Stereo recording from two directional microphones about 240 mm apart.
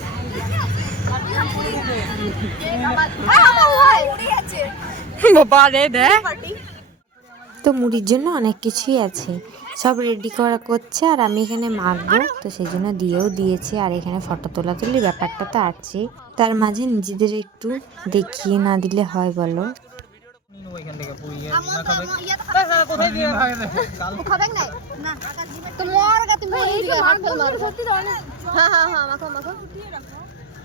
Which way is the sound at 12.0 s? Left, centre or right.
Right.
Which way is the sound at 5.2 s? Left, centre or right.
Centre.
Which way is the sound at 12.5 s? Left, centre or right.
Centre.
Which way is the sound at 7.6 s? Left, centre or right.
Centre.